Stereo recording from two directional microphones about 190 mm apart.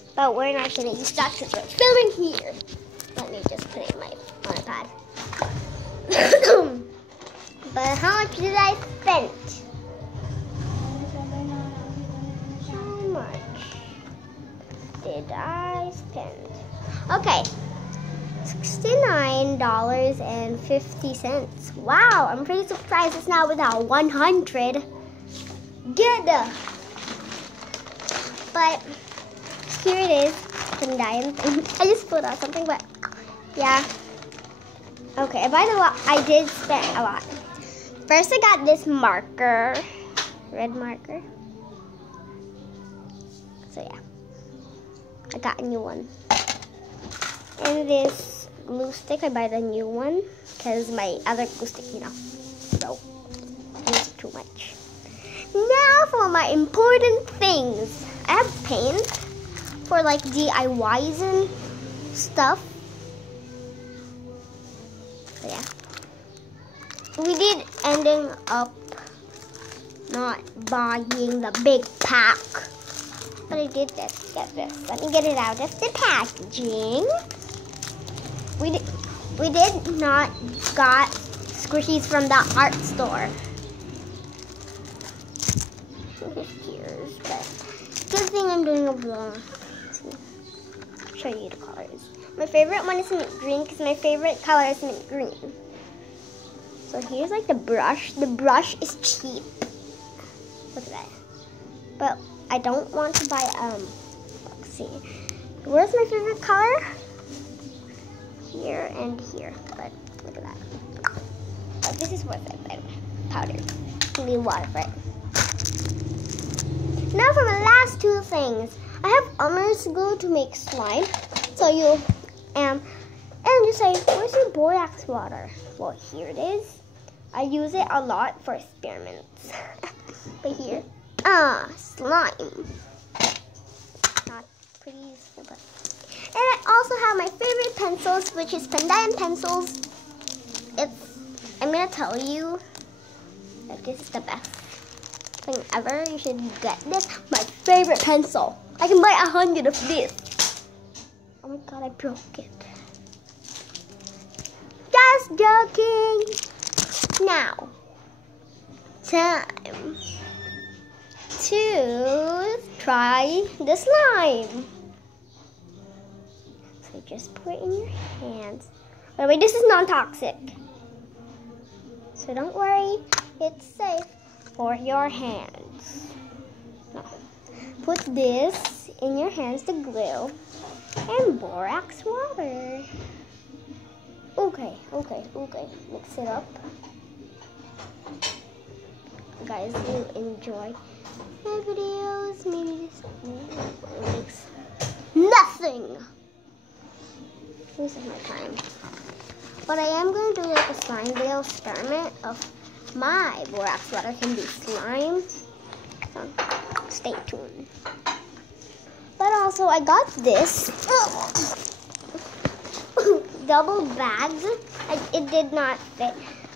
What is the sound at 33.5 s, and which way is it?
A child's voice, 5° right (ahead or behind).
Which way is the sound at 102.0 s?
5° left (ahead or behind).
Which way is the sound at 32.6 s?
10° right (ahead or behind).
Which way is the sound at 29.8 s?
Centre (ahead or behind).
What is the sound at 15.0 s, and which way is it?
A child's voice, 5° right (ahead or behind).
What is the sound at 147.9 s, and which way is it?
Speech, 20° left (ahead or behind).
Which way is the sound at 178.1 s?
10° left (ahead or behind).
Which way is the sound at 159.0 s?
5° left (ahead or behind).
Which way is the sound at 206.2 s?
Centre (ahead or behind).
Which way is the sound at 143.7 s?
10° left (ahead or behind).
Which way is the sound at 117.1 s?
10° left (ahead or behind).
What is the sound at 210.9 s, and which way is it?
Babbling, 25° left (ahead or behind).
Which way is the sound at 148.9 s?
5° left (ahead or behind).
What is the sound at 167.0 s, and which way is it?
A woman's voice, 5° left (ahead or behind).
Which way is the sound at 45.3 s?
5° left (ahead or behind).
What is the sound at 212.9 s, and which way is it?
A child's voice, 10° left (ahead or behind).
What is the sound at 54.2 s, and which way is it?
A child's voice, 5° left (ahead or behind).